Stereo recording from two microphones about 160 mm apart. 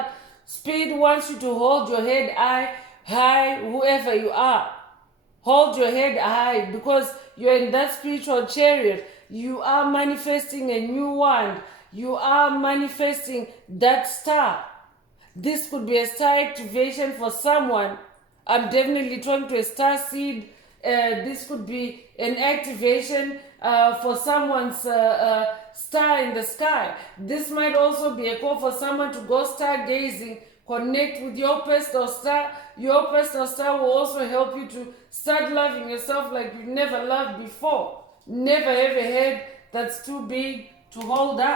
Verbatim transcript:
Spirit wants you to hold your head high, high, whoever you are. Hold your head high because you're in that spiritual chariot. You are manifesting a new wand. You are manifesting that star. This could be a star activation for someone. I'm definitely trying to a star seed. Uh, this could be an activation uh, for someone's uh, uh, star in the sky. This might also be a call for someone to go stargazing, connect with your personal star. Your personal star will also help you to start loving yourself like you've never loved before. Never ever had that's too big to hold up.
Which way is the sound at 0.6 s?
35° left (ahead or behind).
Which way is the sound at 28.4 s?
30° left (ahead or behind).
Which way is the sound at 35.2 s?
30° left (ahead or behind).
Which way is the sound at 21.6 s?
30° left (ahead or behind).